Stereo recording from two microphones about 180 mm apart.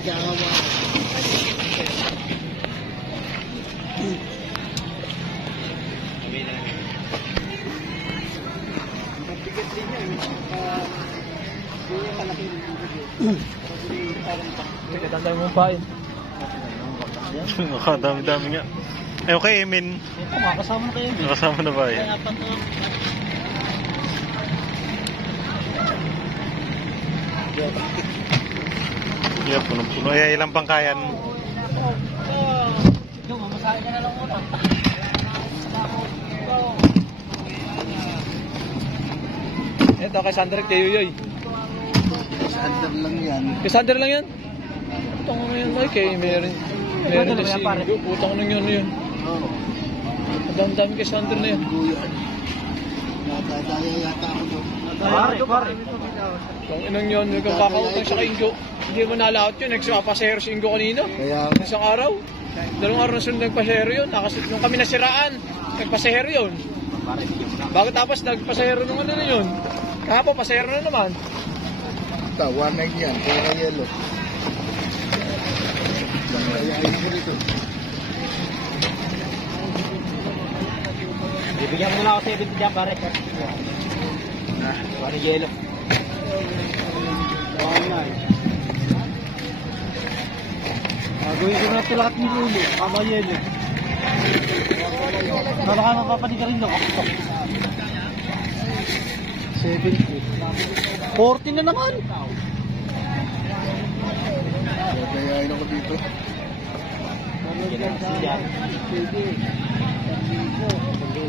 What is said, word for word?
Dami mong pain. Dami-dami nga. Eh, okay, Emin. Makakasama na kayo, Emin. Makakasama na ba yan? Yeah, punong-puno. Eh, ilang pangkayan? Yung, mamasahin ka na lang muna. Ito, kay Sander, kay Yuyoy. Sander lang yan. Kay Sander lang yan? Putang ano yan, Mike, eh. Meron. Meron na si Ingo. Putang ano yun, yun. Oo. Madami-dami kay Sander na yan. Natadaya yata ako doon. Pare, pare. Kung inang yun, yung kakautang siya kay Ingo. Hindi mo nalaot yun. Nagsapasero si Ingo kanina. Isang araw. Dalawang araw na sunod nagpasero yun. Nung kami nasiraan, nagpasero yun. Bago tapos nagpasero naman na yun. Kahapon, pasero na naman. Tawanag yan, pura yelo. Ayayin ko rito. Bibigyan mo na ako seventy dyan, pare. Pura yelo. Gawin ko na ito lahat ng ulo. Kama yelo. Baka mapapanig ka rin doon. seventy. forty na naman. Gayain ako dito. Sige.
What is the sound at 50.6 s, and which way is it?
Speech, 60° left (ahead or behind).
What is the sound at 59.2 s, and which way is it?
Speech, 70° left (ahead or behind).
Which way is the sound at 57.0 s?
70° left (ahead or behind).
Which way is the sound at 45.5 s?
60° left (ahead or behind).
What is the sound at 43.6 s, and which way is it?
Speech, 60° left (ahead or behind).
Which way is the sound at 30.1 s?
20° left (ahead or behind).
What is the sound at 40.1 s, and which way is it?
Speech, 50° left (ahead or behind).